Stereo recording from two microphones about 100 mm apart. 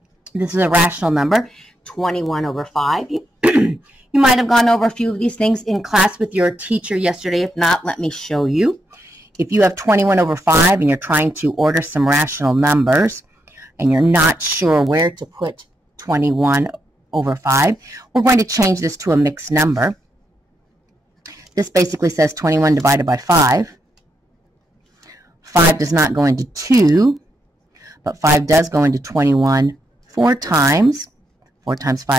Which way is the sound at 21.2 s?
35° right (ahead or behind).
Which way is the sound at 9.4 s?
30° right (ahead or behind).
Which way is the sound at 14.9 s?
45° right (ahead or behind).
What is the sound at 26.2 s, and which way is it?
Speech, 35° right (ahead or behind).